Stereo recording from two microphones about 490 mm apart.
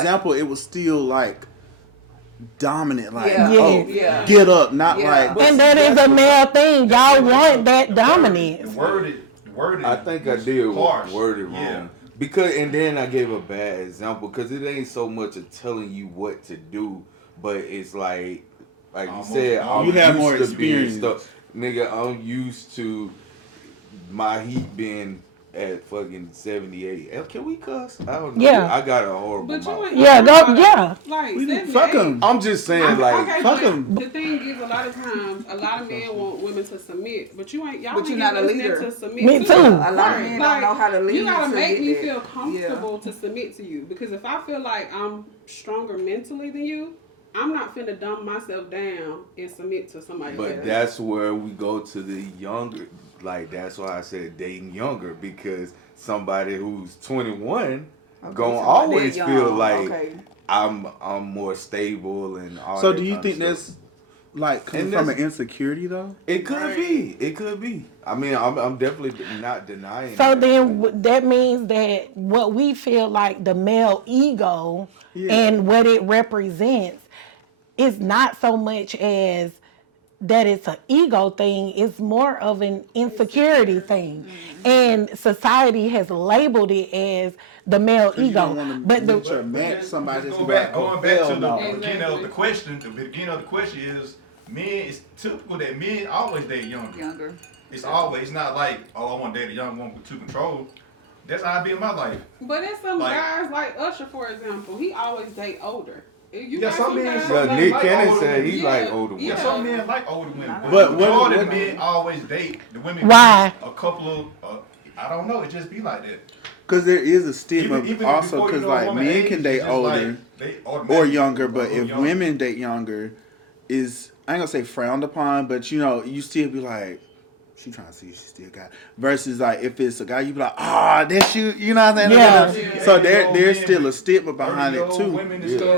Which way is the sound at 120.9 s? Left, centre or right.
Centre.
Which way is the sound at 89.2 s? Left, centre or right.
Centre.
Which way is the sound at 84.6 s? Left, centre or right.
Right.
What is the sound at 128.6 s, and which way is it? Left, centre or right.
Speech, centre.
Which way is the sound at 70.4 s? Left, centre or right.
Right.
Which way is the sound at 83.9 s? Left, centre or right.
Right.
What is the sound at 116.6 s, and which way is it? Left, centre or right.
Speech, centre.